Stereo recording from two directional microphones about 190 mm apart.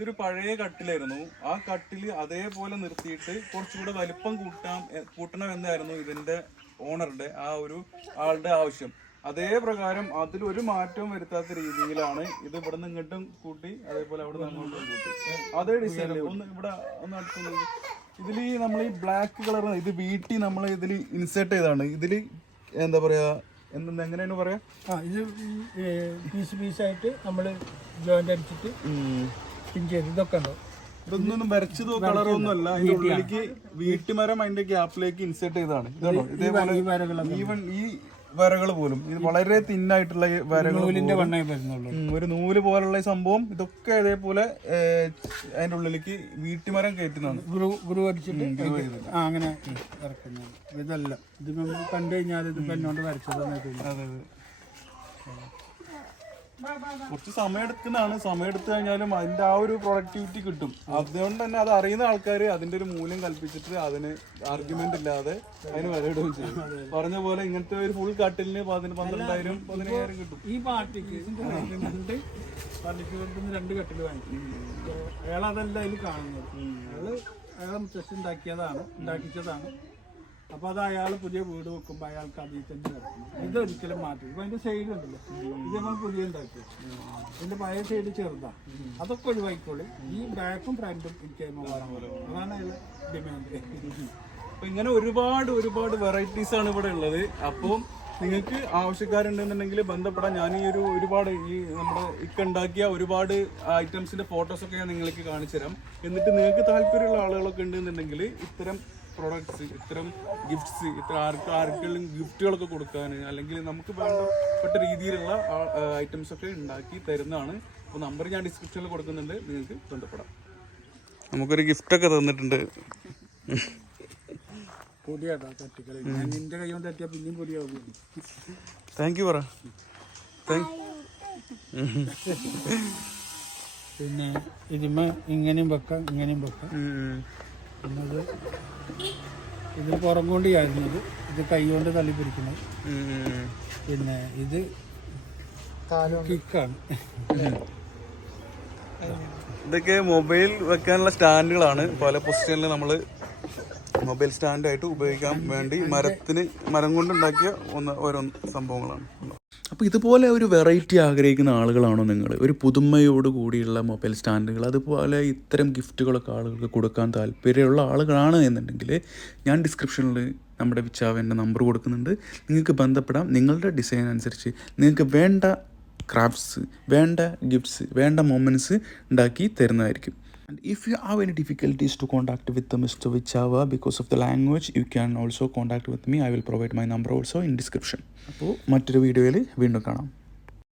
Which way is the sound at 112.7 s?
5° right (ahead or behind).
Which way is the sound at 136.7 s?
10° right (ahead or behind).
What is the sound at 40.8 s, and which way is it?
A man's voice, centre (ahead or behind).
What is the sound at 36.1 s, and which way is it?
A man's voice, 5° right (ahead or behind).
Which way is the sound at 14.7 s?
Centre (ahead or behind).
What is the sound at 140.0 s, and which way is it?
Speech, 40° right (ahead or behind).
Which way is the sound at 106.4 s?
35° right (ahead or behind).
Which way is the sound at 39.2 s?
30° right (ahead or behind).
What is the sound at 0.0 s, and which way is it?
Speech, 15° right (ahead or behind).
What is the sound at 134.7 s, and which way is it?
Speech, 35° right (ahead or behind).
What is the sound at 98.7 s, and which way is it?
Speech, 35° right (ahead or behind).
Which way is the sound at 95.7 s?
25° right (ahead or behind).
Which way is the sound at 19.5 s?
15° right (ahead or behind).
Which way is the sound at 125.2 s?
10° right (ahead or behind).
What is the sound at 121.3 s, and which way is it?
A man's voice, 15° right (ahead or behind).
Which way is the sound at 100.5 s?
35° right (ahead or behind).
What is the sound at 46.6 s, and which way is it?
Speech, 15° right (ahead or behind).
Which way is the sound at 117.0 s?
5° right (ahead or behind).